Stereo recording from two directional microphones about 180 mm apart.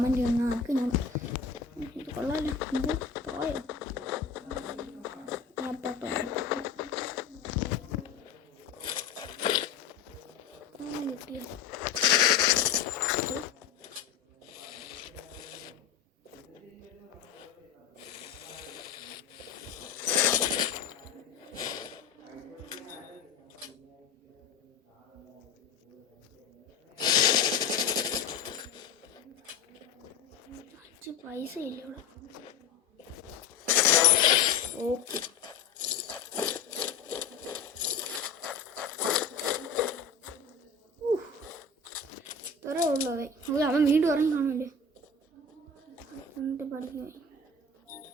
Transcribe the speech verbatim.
mình dừng cái nhóm có lối là không biết tối nhập vào tổ này tiền പൈസ ഇല്ല ഇവിടെ. Okay ഇത്രേ ഉള്ളൂ. അവൻ വീണ്ടും ഇറങ്ങി കാണൂല്ലേ എന്നിട്ട് പഠിക്കുമോ.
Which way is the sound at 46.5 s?
15° right (ahead or behind).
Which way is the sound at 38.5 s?
Centre (ahead or behind).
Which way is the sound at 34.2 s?
25° left (ahead or behind).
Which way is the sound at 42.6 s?
15° right (ahead or behind).